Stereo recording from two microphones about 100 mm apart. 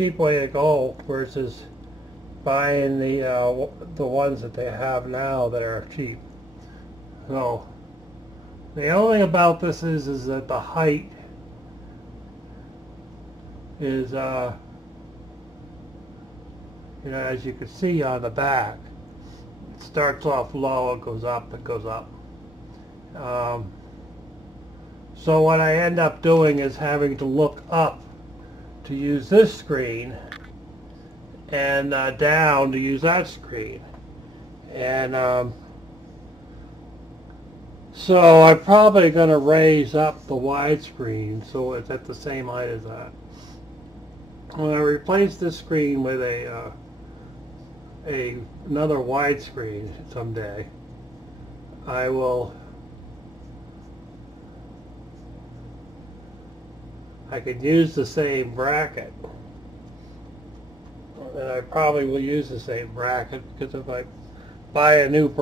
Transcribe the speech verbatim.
cheap way to go versus buying the uh, the ones that they have now that are cheap. So the only thing about this is is that the height is uh, you know, as you can see on the back, it starts off low, it goes up, it goes up. Um, so what I end up doing is having to look up to use this screen and uh, down to use that screen. And um, so I'm probably going to raise up the widescreen so it's at the same height as that. When I replace this screen with a uh, a another widescreen someday, I will I could use the same bracket, and I probably will use the same bracket, because if I buy a new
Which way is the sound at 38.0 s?
55° right (ahead or behind).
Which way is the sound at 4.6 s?
50° right (ahead or behind).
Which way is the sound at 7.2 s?
55° right (ahead or behind).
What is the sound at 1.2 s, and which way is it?
Speech, 35° right (ahead or behind).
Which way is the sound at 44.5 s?
55° right (ahead or behind).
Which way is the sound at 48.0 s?
55° right (ahead or behind).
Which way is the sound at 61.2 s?
50° right (ahead or behind).